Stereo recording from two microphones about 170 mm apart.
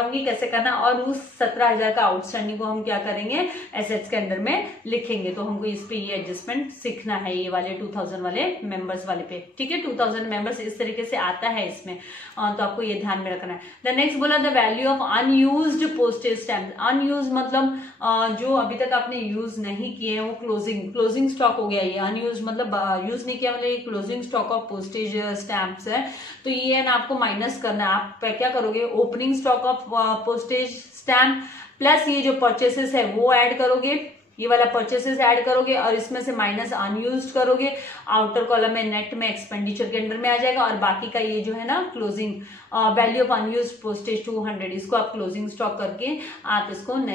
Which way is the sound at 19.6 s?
10° left (ahead or behind).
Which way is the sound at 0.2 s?
10° left (ahead or behind).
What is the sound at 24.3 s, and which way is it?
A woman's voice, 25° left (ahead or behind).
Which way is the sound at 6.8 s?
10° left (ahead or behind).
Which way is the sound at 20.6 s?
25° left (ahead or behind).